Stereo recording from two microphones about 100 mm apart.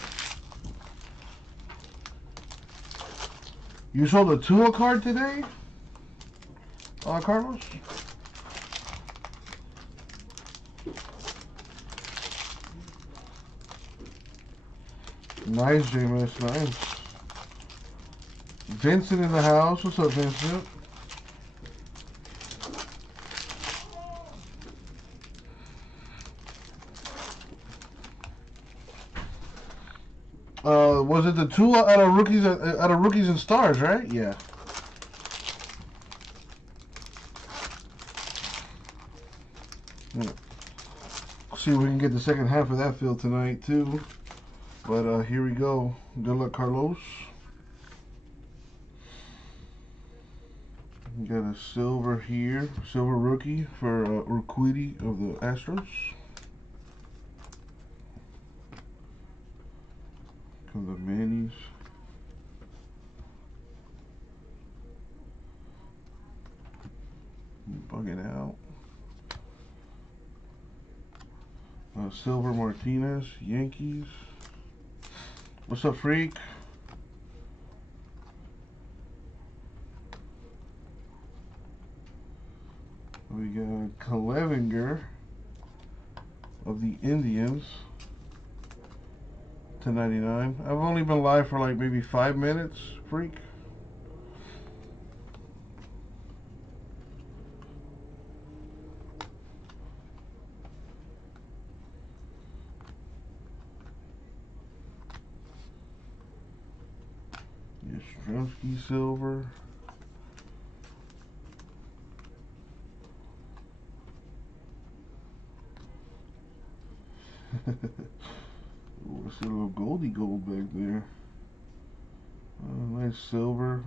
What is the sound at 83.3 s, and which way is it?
Speech, 10° left (ahead or behind).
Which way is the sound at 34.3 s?
5° left (ahead or behind).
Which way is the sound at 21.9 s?
Centre (ahead or behind).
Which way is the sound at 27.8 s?
5° left (ahead or behind).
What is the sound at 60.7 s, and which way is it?
Speech, 10° left (ahead or behind).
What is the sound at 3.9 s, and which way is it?
Speech, 15° left (ahead or behind).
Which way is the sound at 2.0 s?
5° left (ahead or behind).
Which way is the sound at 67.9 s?
10° left (ahead or behind).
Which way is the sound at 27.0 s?
Centre (ahead or behind).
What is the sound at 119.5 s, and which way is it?
Speech, 10° left (ahead or behind).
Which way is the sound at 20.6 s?
Centre (ahead or behind).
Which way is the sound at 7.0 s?
5° left (ahead or behind).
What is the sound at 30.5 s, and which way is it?
Speech, 10° left (ahead or behind).